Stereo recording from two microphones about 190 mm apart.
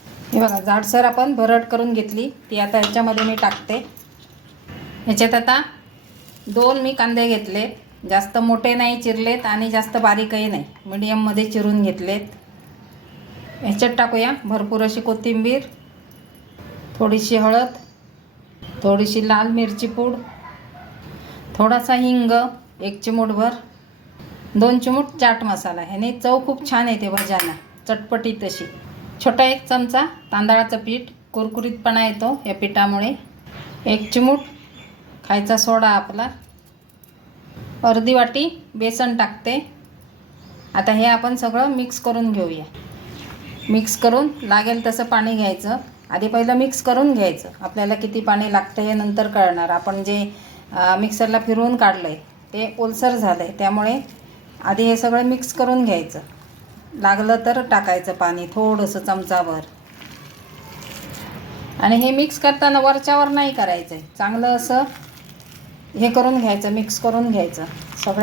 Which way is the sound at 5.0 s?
30° right (ahead or behind).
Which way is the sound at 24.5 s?
25° right (ahead or behind).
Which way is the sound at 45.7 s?
25° right (ahead or behind).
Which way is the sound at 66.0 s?
20° right (ahead or behind).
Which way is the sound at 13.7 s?
30° right (ahead or behind).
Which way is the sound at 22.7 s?
30° right (ahead or behind).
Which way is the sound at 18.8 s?
30° right (ahead or behind).